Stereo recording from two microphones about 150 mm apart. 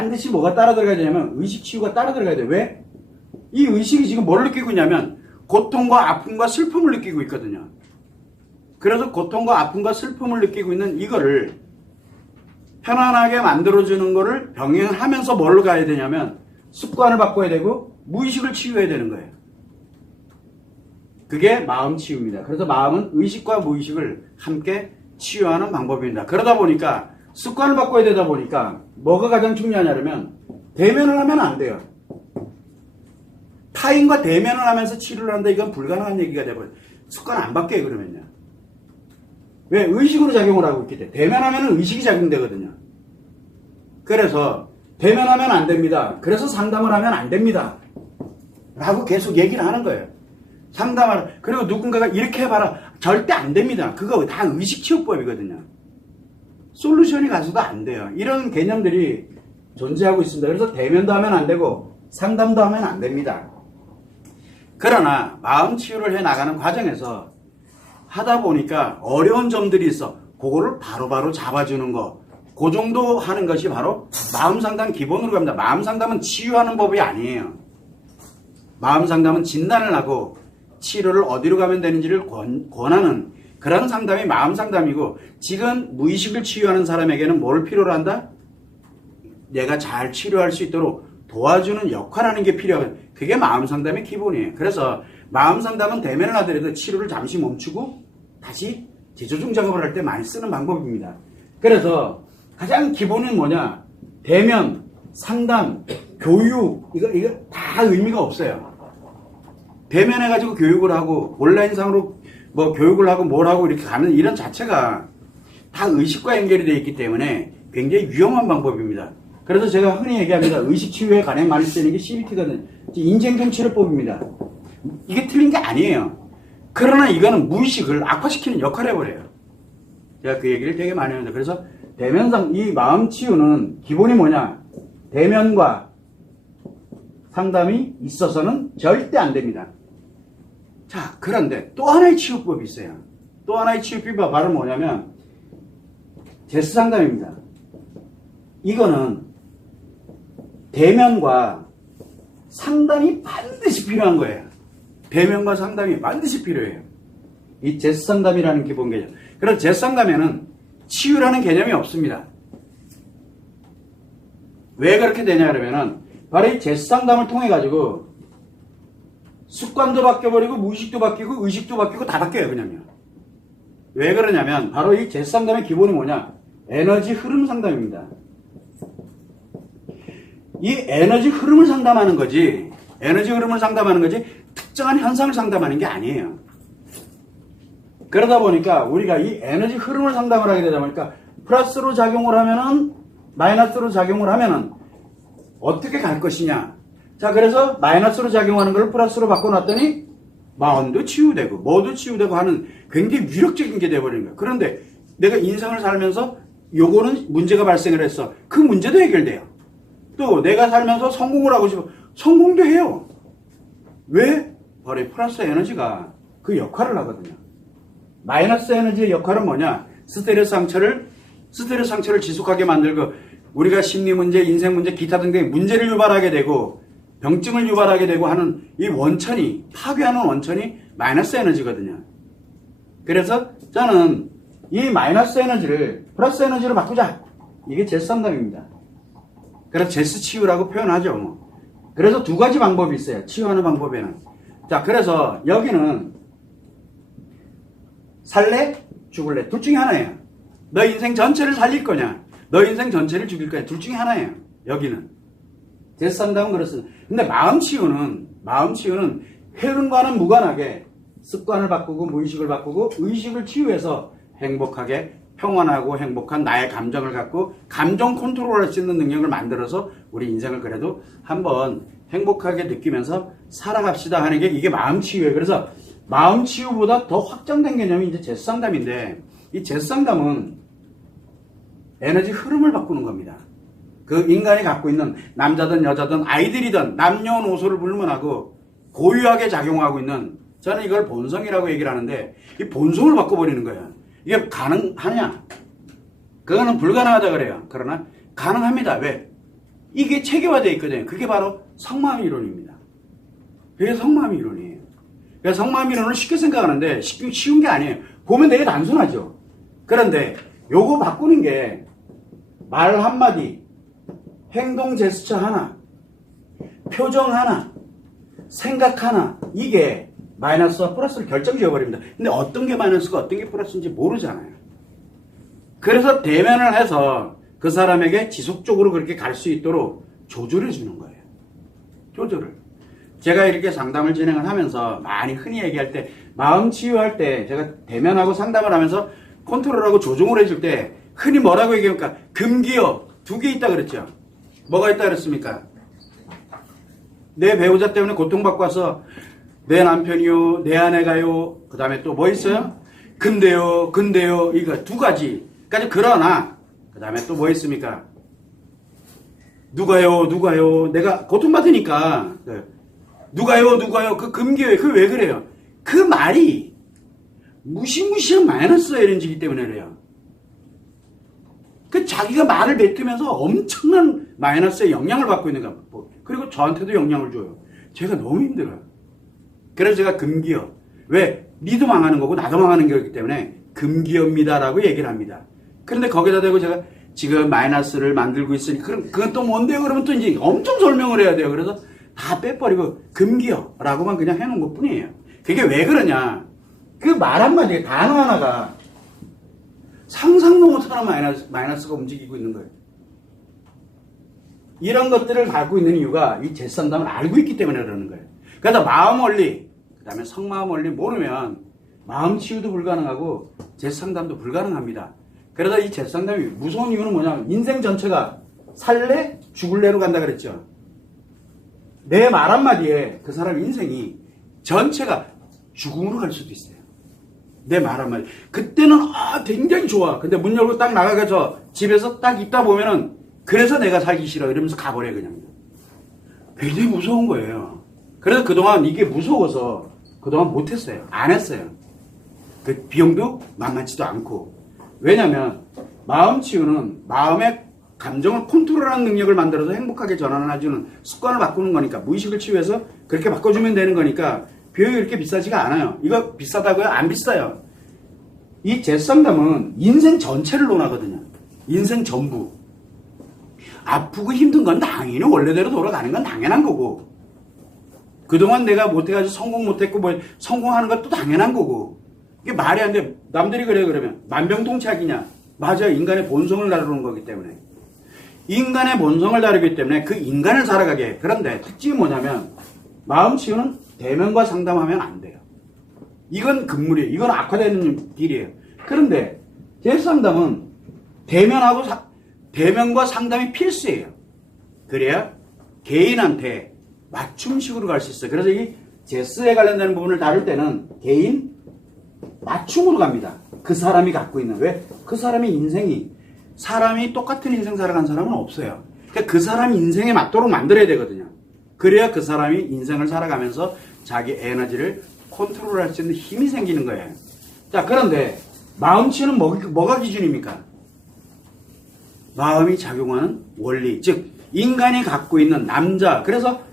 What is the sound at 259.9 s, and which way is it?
Speech, 15° right (ahead or behind).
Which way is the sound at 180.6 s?
5° right (ahead or behind).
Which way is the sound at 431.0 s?
5° right (ahead or behind).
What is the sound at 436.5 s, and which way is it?
Speech, centre (ahead or behind).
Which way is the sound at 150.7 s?
Centre (ahead or behind).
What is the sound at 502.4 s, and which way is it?
A man's voice, centre (ahead or behind).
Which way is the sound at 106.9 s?
10° right (ahead or behind).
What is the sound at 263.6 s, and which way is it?
Speech, 5° right (ahead or behind).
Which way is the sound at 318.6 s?
15° right (ahead or behind).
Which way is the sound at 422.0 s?
20° right (ahead or behind).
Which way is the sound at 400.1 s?
20° right (ahead or behind).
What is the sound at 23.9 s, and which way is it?
A man's voice, 5° right (ahead or behind).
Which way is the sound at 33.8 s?
20° right (ahead or behind).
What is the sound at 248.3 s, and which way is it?
Speech, 20° right (ahead or behind).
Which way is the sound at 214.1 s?
10° right (ahead or behind).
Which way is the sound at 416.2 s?
15° right (ahead or behind).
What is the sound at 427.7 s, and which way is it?
A man's voice, centre (ahead or behind).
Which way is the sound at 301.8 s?
15° right (ahead or behind).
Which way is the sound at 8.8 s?
Centre (ahead or behind).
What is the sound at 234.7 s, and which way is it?
A man's voice, 10° right (ahead or behind).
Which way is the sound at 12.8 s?
5° right (ahead or behind).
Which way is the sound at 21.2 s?
Centre (ahead or behind).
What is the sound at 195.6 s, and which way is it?
Speech, 15° right (ahead or behind).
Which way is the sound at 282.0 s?
20° right (ahead or behind).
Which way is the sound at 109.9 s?
Centre (ahead or behind).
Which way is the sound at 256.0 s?
5° right (ahead or behind).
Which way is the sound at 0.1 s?
Centre (ahead or behind).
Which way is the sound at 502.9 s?
Centre (ahead or behind).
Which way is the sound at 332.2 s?
Centre (ahead or behind).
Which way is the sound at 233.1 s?
Centre (ahead or behind).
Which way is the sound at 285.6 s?
Centre (ahead or behind).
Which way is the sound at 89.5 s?
Centre (ahead or behind).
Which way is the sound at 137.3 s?
Centre (ahead or behind).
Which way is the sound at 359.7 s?
Centre (ahead or behind).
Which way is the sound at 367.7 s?
Centre (ahead or behind).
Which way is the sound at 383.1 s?
Centre (ahead or behind).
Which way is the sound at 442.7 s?
Centre (ahead or behind).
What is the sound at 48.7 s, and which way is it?
A woman's voice, 25° right (ahead or behind).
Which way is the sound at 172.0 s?
15° right (ahead or behind).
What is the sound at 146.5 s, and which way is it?
A man's voice, centre (ahead or behind).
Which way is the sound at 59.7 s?
15° right (ahead or behind).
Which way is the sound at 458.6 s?
Centre (ahead or behind).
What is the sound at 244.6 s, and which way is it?
Speech, 10° right (ahead or behind).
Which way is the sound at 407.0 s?
Centre (ahead or behind).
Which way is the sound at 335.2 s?
Centre (ahead or behind).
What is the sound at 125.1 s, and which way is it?
A man's voice, 10° right (ahead or behind).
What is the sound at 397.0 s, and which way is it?
A man's voice, 15° right (ahead or behind).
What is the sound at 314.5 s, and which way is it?
Speech, 15° right (ahead or behind).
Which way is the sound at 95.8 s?
20° right (ahead or behind).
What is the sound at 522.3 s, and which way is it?
Speech, centre (ahead or behind).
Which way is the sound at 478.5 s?
Centre (ahead or behind).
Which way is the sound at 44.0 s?
20° right (ahead or behind).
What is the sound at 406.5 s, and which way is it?
A man's voice, centre (ahead or behind).